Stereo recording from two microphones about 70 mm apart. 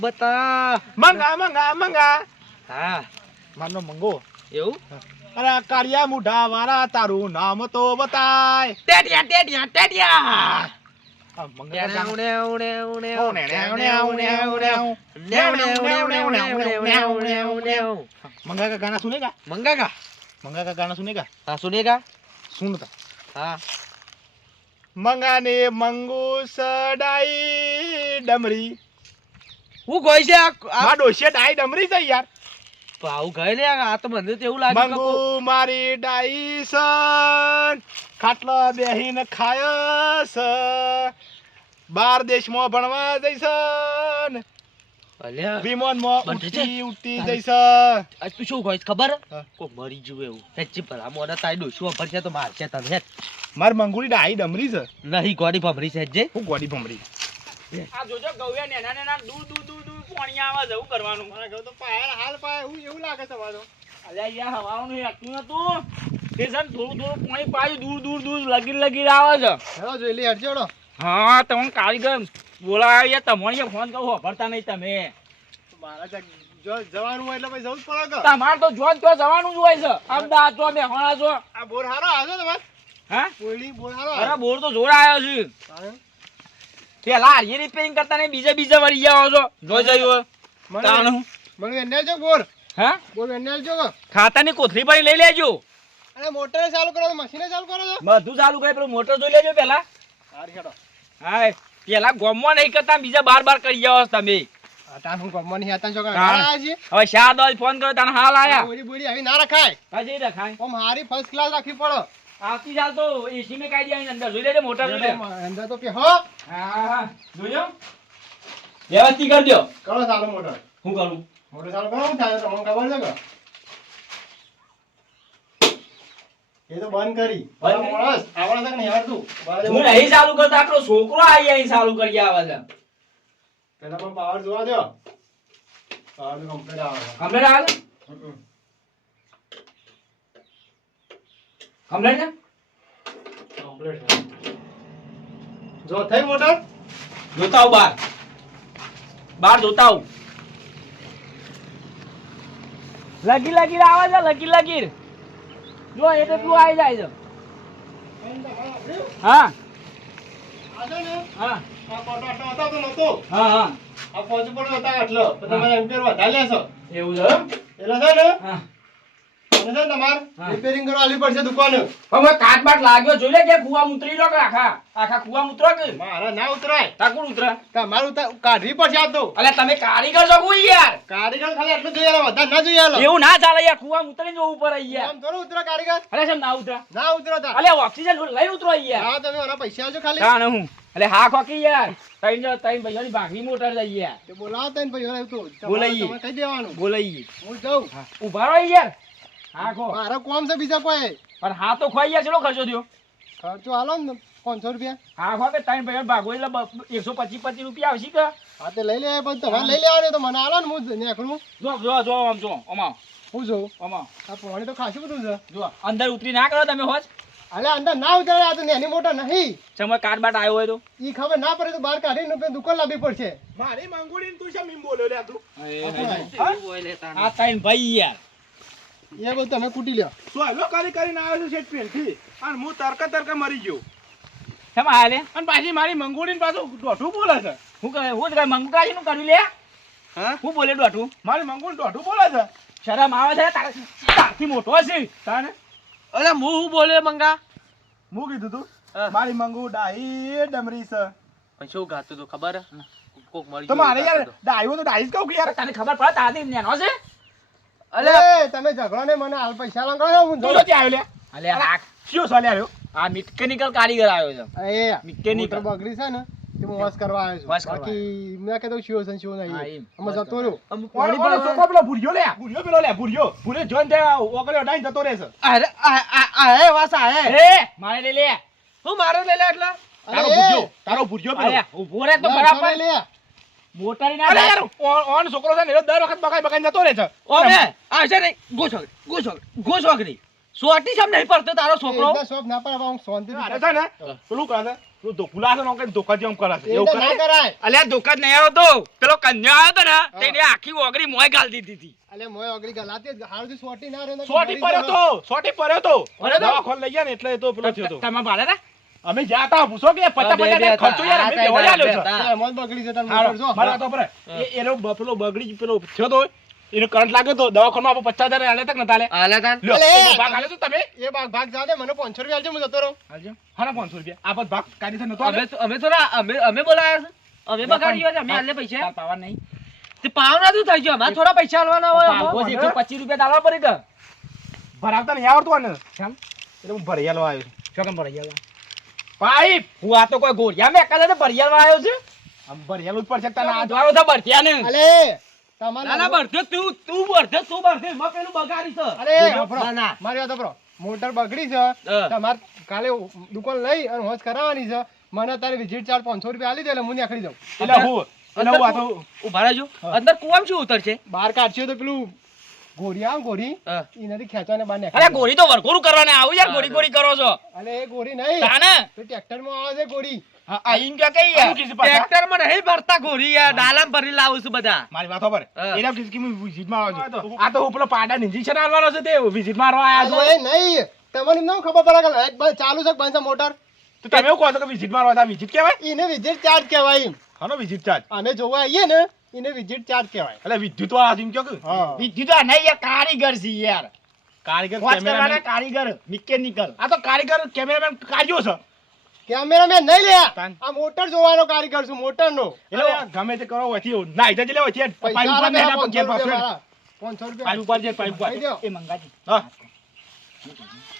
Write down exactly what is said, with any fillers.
બતા મંગા મંગા મંગા હા માનો મંગો એવું અરે કાળિયા મુઢા વાળા તારું નામ તો બતાય ટેડિયા ટેડિયા ટેડિયા આ મંગા ઉણે ઉણે ઉણે ઉણે ઉણે ઉણે ઉણે ઉણે ઉણે मंगा का गाना सुनेगा मंगा का मंगा का गाना सुनेगा हाँ सुनेगा सुनता हाँ मंगा ने मंगू सडाई डमरी वो कोई से मां डोसे डाई डमरी से यार पाऊ गए ले आ तो મને તો એવું લાગે મંગુ મારી ડાઈસન ખાટલા બેહીને ખાયસ બાર દેશમાં ભણવા જઈસન અલ્યા વિમાનમાં ઉડતી ઉડતી જઈસ આ તું શું કહે ખબર કો મરી જુએ એવું હેચી ભલા મોના તાઈ ડોશું અફર છે તો માર છે તને માર મંગુડી ડાઈ ડમરી છે નહીં ગોડી ભમરી છે જે હું ગોડી ભમરી આ જોજો ગૌયા નેના નેના દૂર દૂર દૂર દૂર પાણી આવા જવું કરવાનું મારા ગૌ તો પાયા હાલ પાયા હું એવું લાગે તમારો અલ્યા યાર હવાનું હેતું નતું તે સન થોડું થોડું પાણી પાયું દૂર દૂર દૂર લગી લગી આવે છે હેલો જોઈ લે હરજોડો હા તમને કારીગર બોલા યાર તમને ફોન કરો ભરતા નહીં તમે મારા જો જવાનું હોય એટલે ભાઈ જવું જ પડે કે તમાર તો જોન તો જવાનું જ હોય છે અમદાવાદ જો મે હોણા જો આ બોર હારો આવ્યો તમાર હા બોલી બોર હારો અરે બોર તો જોર આવ્યો છે પેલા એ રિપેરિંગ કરતા ને બીજા બીજા વળી જાવ છો જો જયો તાણું મને ને જો બોર હા બોર ને જો ખાતાની કોથળી ભરી લઈ લેજો અરે મોટર ચાલુ કરો મશીન ચાલુ કરો છો બધું ચાલુ કરે પેલો મોટર જોઈ લેજો પેલા હારી હેડો હાય પેલા ગોમમાં નહીં કરતા બીજા બાર બાર કરી જાવ તમે આતા હું ગોમમાં નહીં આતા જો આ છે હવે શાદોલ ફોન કરો તને હાલ આયા બોડી બોડી આવી ના રખાય હાજી રખાય ઓમ હારી ફર્સ્ટ ક્લાસ રાખી પડો આવતી ચાલ તો એસી મે કાઈ દે અંદર જોઈ લેજે મોટર જોઈ લે અંદર તો કે હો હા હા જોયો વ્યવસ્થિત કર દો કરો ચાલો મોટર હું કરું મોટર ચાલુ કરો થાય તો હું ખબર છે કે એ તો બંધ કરી બંધ મોણસ આવડે છે કે નહીં આવડતું હું નહીં ચાલુ કરતો આપણો છોકરો આઈ અહીં ચાલુ કરી આવે છે પેલા પણ પાવર જોવા દો પાવર તો કમ્પ્લીટ આવે કમ્પ્લીટ આવે હમ કમ્પ્લીટ છે કમ્પ્લીટ જો થઈ મોટર જોતા આવ બાર બાર જોતા આવ લગી લગી આવે છે લગી લગી જો એ તો તું આવી જાય છે હા આજો ને હા આ કોટાટો હતો તો નતો હા હા આ પોચ પડો હતા એટલે તમે એમ્પિયર વધારે લેશો એવું છે એટલે છે ને હા અને છે તમાર રિપેરિંગ કરવા આલી પડશે દુકાન હવે કાટ બાટ લાગ્યો જોઈ લે કે કુવા ઉતરી લો કે આખા આખા કુવા ઉતરો કે મારા ના ઉતરાય તાકું ઉતરા તમારું કાઢવી પડશે આ તો અલે તમે કારીગર છો કોઈ યાર કારીગર ખાલી એટલું જોઈ આલો વધારે ના જોઈ આલો એવું ના ચાલે યાર કુવા ઉતરી જો ઉપર આઈ યાર આમ થોડું ઉતરા કારીગર અલે સમ ના ઉતરા ના ઉતરતા અલે ઓક્સિજન લઈ ઉતરો યાર હા તમે ઓના પૈસા આજો ખાલી ના હું અલે હા ખોકી યાર તઈન જો તઈન ભાઈઓની ભાગી મોટર જઈ યાર તે બોલાવ તઈન ભાઈઓને તો બોલાઈએ તમે કહી દેવાનું બોલાઈએ હું જાઉં ઉભા રહો યાર હા ખો મારો કોમ છે બીજા કોઈ પણ હા તો ખોઈ યાર ચલો ખર્ચો થયો ખર્ચો હાલો ને પાંચસો રૂપિયા હા ખો કે તઈન ભાઈઓ ભાગો એટલે એકસો પચીસ પચીસ રૂપિયા આવશે કે હા તે લઈ લે પણ તમારે લઈ લેવાનું તો મને હાલો ને હું નેકળું જો જો જો આમ જો અમા હું જો અમા આ પાણી તો ખાસું બધું છે જો અંદર ઉતરી ના કરો તમે હોજ અલે અંદર ના ઉતરે આ તો નેની મોટા નહીં ચમ કાટ બાટ આવ્યો હોય તો ઈ ખબર ના પડે તો બહાર કાઢીને પે દુકાન લાવવી પડશે મારી મંગોડીને તું શેમ બોલ્યો લે તું આ બોલે તાણ આ તાઈન ભાઈ યાર એ બો તમે કૂટી લ્યો સો હેલો કરી કરીને આવ્યો છે સેટ પેનથી અને હું તરકા તરકા મરી ગયો ચમ આલે અને પાછી મારી મંગોડીને પાછું દોઢું બોલે છે હું કહે હું કઈ મંગોડી નું કર્યું લે હા હું બોલે દોઢું મારી મંગોડી દોઢું બોલે છે શરમ આવે છે તારથી મોટો છે તાને અરે હું હું બોલે મંગા હું કીધું તું મારી મંગુ ડાઈ ડમરી છે પણ શું ગાતું તો ખબર કોક મરી તો મારે યાર ડાઈઓ તો ડાઈ જ કહું કે યાર તને ખબર પડે તાદી નેનો છે અલે તમે ઝઘડો ને મને હાલ પૈસા લંગાડો હું જો કે આવ્યો લે અલે આ શું સોલે આવ્યો આ મિકેનિકલ કારીગર આવ્યો છે એ મિકેનિકલ બગડી છે ને તે હું વોશ કરવા આવ્યો છું બાકી મેં કહેતો શિયો સન શિયો નહીં અમે જતો રહ્યો પાણી પર સોકો પેલો ભૂરિયો લે ભૂરિયો પેલો લે ભૂરિયો ભૂરિયો જોન દે ઓકલે ડાઈ જતો રહે છે અરે આ આ એ વાસા હે એ મારે લે લે હું મારો લે લે એટલે તારો ભૂરિયો તારો ભૂરિયો પેલો ઉભો રે તો બરાબર લે મોટારી ના યાર ઓન છોકરો છે ને દર વખત બગાઈ બગાઈ જતો રહે છે ઓમે આ છે ને ગોછો ગોછો ગોછોગરી સોટી સામ નહીં પડતો તારો છોકરો એટલે સોપ ના પર હું શાંતિ અરે છે ને પેલું કરે તું ધોકુલા છે ને ધોકા જેમ કરે છે એવું કરે કરાય અલ્યા ધોકા જ નહીં આવ્યો તો પેલો કન્યા આવ્યો તો ને તેને આખી ઓગરી મોય ગાલ દીધી હતી અલ્યા મોય ઓગરી ગાલાતી હારથી સોટી ના રે સોટી પડ્યો તો સોટી પડ્યો તો અરે દવા ખોલ લઈ ગયા ને એટલે તો પેલો થયો તો તમે ભાડે ને અમે જાતા પૂછો કે પચાસ પચાસ ખર્ચો યાર અમે દેવા આલ્યો છે મોજ બગડી છે તને મોરજો મારા તો પર એ એનો બફલો બગડી પેલો થયો તો એનો કરંટ લાગ્યો તો દવાખાનામાં આપણે પચાસ હજાર આલે તક ન તાલે આલે તાન એ ભાગ આલે તો તમે એ ભાગ ભાગ જા દે મને પાંચસો રૂપિયા આલજો હું જતો રહું આલજો હાના પાંચસો રૂપિયા આ ભાગ કાઢી છે નતો અમે અમે થોડા અમે અમે બોલાયા છે અમે બગાડ્યો છે અમે આલે પૈસા પાવા નહીં તે પાવના શું થઈ ગયો અમાર થોડા પૈસા આલવાના હોય ભાગો એકસો પચીસ રૂપિયા આલવા પડી કે ભરાવતા નહીં આવડતું આને કેમ એટલે હું ભરિયાલો આવ્યો છું કેમ ભરિયાલો પાઈપ હું આ તો કોઈ ગોળિયા મે કદે ભરિયાલો આવ્યો છે આમ ભરિયાલો ઉપર શકતા ના દ્વારો તો ભરત્યા ને અલે ના બરધે તું તું બરધે તું બરધે મ પેલું બગાડી છે અરે ના મારી વાત બરો મોટર બગડી છે તમાર કાલે દુકાન લઈ અને હોશ કરાવવાની છે મને તારે વિઝિટ ચાર્જ પાંચસો રૂપિયા આલી દે એટલે હું નીકળી જાઉં એટલે હું અને હું આ તો ઉભા રહેજો અંદર કુવામ શું ઉતરશે બહાર કાઢશે તો પેલું ગોરી આવ ગોરી ઈ નથી ખેંચવાને બહાર નીકળે અરે ગોરી તો વરઘોરું કરવાને આવ યાર ગોરી ગોરી કરો છો અરે એ ગોરી નહીં તાને તો ટ્રેક્ટર માં આવે છે ગોરી હા આઈન કે કઈ યાર ટ્રેક્ટર માં નહીં ભરતા ગોરી યાર ડાલામ ભરી લાવું છું બધા મારી વાત ખબર એના કિસકી માં વિઝિટ માં આવજો આ તો હું પેલો પાડા ઇન્જેક્શન આલવાનો છે તે વિઝિટ માં આયા છો એ નહીં તમને ન ખબર પડે કે ચાલુ છે બંધ મોટર તો તમે એવું કહો છો કે વિઝિટ માં આવતા વિઝિટ કહેવાય ઈને વિઝિટ ચાર્જ કહેવાય હાનો વિઝિટ ચાર્જ અને જોવા આવીએ ને ઈને વિઝિટ ચાર્જ કહેવાય એટલે વિદ્યુત વાળા જીમ કયો કે વિદ્યુત આ નહીં યાર કારીગર છે યાર કારીગર કેમેરામેન કારીગર મિકેનિકલ આ તો કારીગર કેમેરામેન કાઢ્યો છે કેમેરામેન નહીં લે આ મોટર જોવાનો કારીગર છું મોટર નો એટલે ગમે તે કરો વથી ના ઈજા જ લે વથી પાઇપ ઉપર મેલા પર કે પાંચસો રૂપિયા પાઇપ ઉપર જે પાઇપ ઉપર એ મંગાજી હા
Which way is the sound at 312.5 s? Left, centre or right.
Left.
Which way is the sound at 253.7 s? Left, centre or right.
Right.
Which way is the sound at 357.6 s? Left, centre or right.
Right.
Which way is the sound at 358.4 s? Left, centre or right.
Centre.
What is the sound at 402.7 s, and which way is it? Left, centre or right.
A man's voice, centre.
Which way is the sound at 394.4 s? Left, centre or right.
Centre.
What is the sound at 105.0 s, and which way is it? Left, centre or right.
Speech, left.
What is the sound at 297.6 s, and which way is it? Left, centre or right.
Speech, left.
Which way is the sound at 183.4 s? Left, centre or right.
Centre.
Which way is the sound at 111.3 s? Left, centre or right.
Left.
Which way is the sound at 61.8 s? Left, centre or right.
Left.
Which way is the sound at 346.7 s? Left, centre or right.
Left.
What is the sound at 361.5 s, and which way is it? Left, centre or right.
A man's voice, left.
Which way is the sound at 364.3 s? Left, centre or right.
Left.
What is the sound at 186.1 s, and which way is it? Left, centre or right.
Speech, left.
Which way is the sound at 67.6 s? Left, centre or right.
Left.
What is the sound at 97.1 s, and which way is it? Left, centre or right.
A man's voice, left.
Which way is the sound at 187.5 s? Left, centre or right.
Left.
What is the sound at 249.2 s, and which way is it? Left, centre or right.
A man's voice, right.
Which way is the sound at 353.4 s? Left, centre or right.
Left.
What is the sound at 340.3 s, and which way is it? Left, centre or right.
Speech, left.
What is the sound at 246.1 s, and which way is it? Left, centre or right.
A man's voice, centre.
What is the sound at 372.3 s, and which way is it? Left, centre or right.
A man's voice, centre.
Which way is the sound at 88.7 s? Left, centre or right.
Left.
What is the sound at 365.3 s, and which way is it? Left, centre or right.
Speech, left.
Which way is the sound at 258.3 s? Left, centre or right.
Left.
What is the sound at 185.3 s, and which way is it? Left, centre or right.
Speech, centre.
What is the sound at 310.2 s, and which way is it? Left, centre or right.
Speech, centre.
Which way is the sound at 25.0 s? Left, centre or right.
Left.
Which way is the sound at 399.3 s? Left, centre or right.
Left.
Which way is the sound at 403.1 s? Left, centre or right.
Centre.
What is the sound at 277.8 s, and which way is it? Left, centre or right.
Speech, left.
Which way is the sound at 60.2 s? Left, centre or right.
Left.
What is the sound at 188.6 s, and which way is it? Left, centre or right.
Speech, left.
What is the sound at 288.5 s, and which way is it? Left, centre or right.
Speech, centre.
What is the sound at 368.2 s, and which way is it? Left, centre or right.
A man's voice, left.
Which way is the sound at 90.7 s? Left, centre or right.
Left.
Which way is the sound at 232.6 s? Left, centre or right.
Centre.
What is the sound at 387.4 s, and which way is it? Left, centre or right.
Speech, right.